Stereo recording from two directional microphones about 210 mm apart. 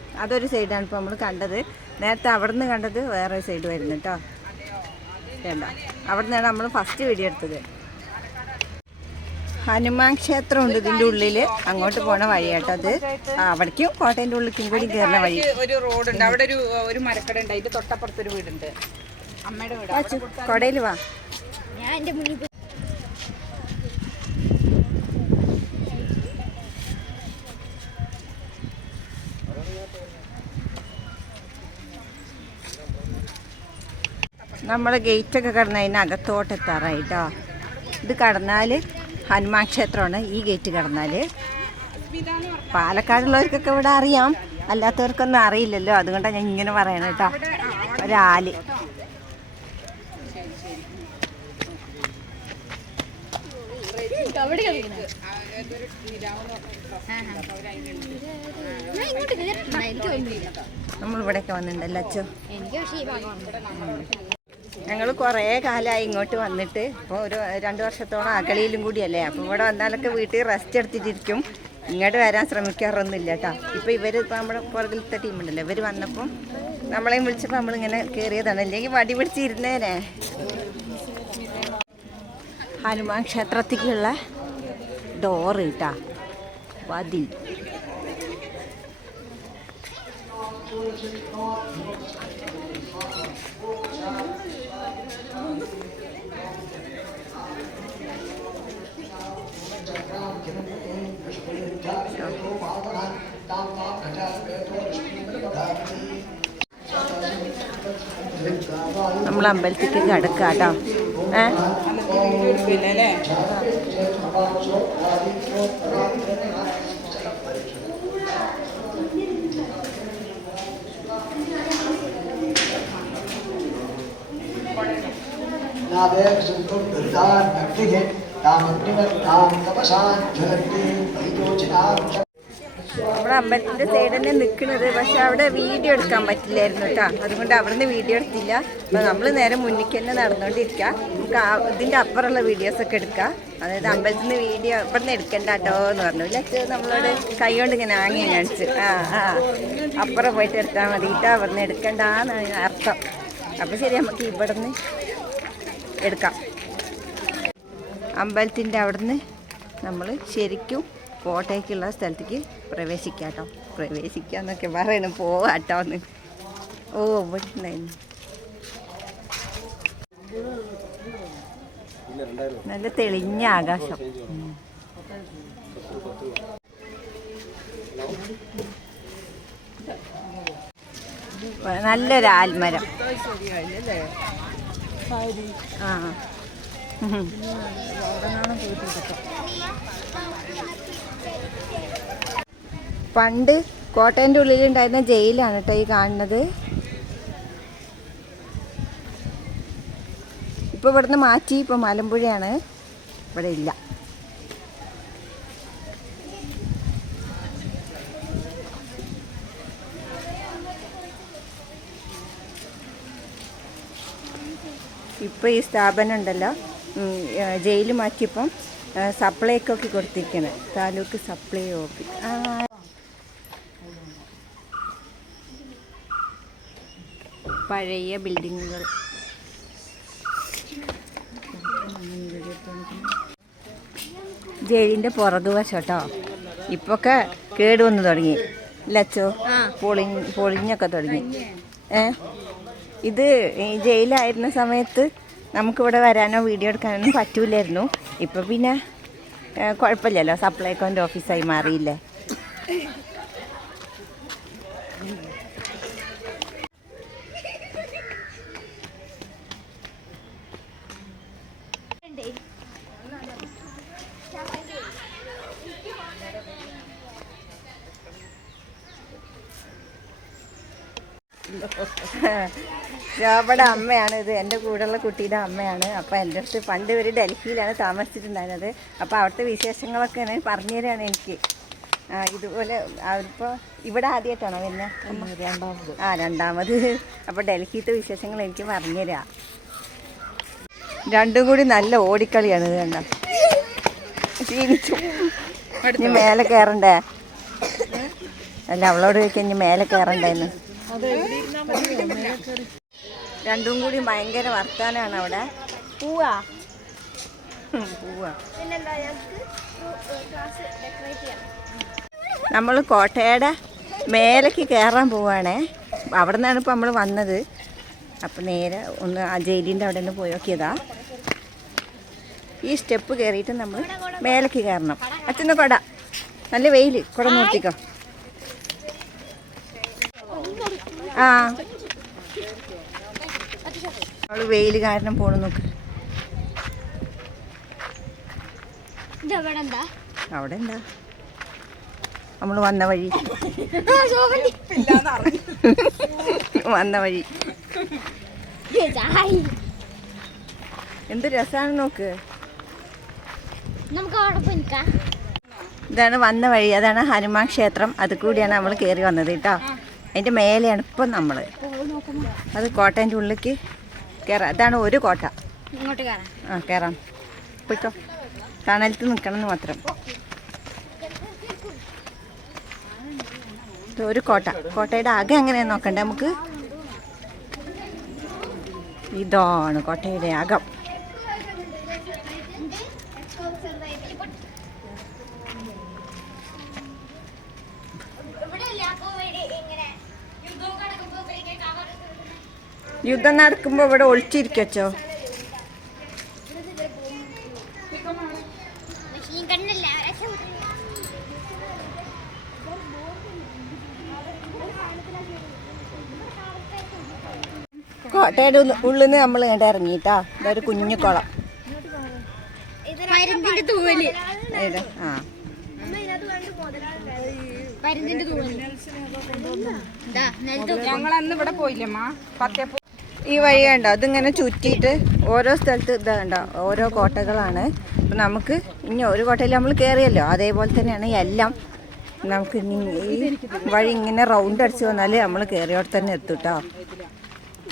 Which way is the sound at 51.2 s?
35° right (ahead or behind).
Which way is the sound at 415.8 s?
50° left (ahead or behind).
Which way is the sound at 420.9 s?
Centre (ahead or behind).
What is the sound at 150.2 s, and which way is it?
Speech, 10° right (ahead or behind).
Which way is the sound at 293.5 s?
5° right (ahead or behind).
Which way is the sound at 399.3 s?
55° left (ahead or behind).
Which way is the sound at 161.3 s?
Centre (ahead or behind).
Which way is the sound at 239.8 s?
5° left (ahead or behind).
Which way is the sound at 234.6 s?
10° left (ahead or behind).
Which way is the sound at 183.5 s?
50° left (ahead or behind).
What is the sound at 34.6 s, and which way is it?
Speech, 5° right (ahead or behind).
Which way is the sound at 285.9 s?
10° right (ahead or behind).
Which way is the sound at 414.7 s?
15° left (ahead or behind).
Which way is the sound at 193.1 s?
15° left (ahead or behind).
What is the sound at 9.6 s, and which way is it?
A woman's voice, 20° left (ahead or behind).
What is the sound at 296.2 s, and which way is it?
Speech, 10° right (ahead or behind).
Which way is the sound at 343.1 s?
30° right (ahead or behind).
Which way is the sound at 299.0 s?
10° right (ahead or behind).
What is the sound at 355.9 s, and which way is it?
Speech, centre (ahead or behind).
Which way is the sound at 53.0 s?
20° right (ahead or behind).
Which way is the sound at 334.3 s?
5° left (ahead or behind).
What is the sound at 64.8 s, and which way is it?
Speech, centre (ahead or behind).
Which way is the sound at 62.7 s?
25° right (ahead or behind).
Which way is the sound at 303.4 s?
10° left (ahead or behind).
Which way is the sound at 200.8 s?
20° left (ahead or behind).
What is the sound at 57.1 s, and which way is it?
Speech, 45° right (ahead or behind).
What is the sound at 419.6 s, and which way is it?
Speech, 55° left (ahead or behind).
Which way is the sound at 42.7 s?
10° right (ahead or behind).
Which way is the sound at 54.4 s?
40° right (ahead or behind).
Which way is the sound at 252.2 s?
50° left (ahead or behind).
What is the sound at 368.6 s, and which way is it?
Speech, 5° left (ahead or behind).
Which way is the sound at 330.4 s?
Centre (ahead or behind).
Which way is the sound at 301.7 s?
15° left (ahead or behind).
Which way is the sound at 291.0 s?
Centre (ahead or behind).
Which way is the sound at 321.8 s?
15° left (ahead or behind).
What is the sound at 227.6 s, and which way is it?
Speech, 5° left (ahead or behind).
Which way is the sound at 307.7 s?
Centre (ahead or behind).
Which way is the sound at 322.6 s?
Centre (ahead or behind).